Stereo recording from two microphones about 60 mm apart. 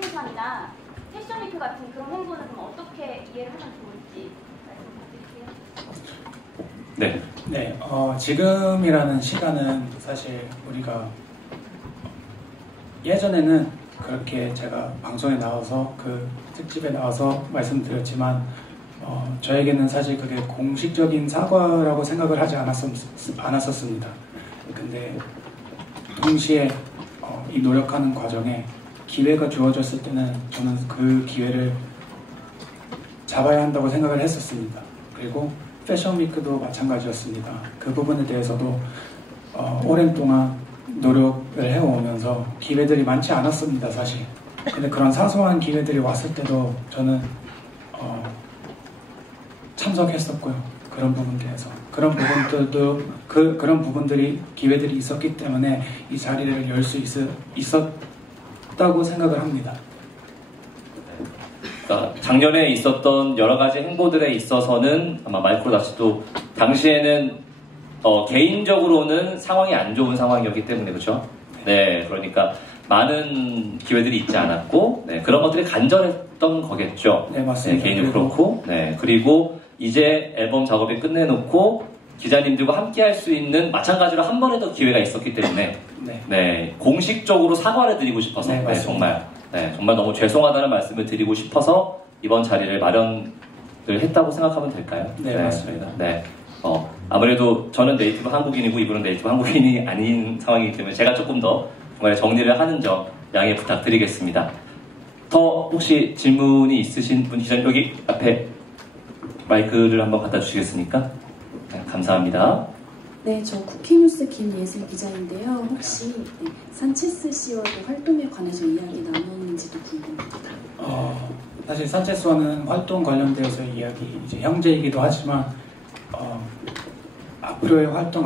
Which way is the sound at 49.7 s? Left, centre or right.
Left.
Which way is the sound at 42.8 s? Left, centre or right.
Left.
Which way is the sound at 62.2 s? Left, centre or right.
Left.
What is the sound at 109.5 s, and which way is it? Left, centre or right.
A man's voice, left.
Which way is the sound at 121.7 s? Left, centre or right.
Left.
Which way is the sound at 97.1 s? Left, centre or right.
Left.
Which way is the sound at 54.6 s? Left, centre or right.
Left.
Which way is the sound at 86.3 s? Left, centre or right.
Left.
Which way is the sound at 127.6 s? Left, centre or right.
Left.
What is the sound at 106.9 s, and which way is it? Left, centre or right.
A man's voice, left.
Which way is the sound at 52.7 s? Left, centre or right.
Left.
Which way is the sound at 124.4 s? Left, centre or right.
Left.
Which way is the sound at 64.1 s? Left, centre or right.
Left.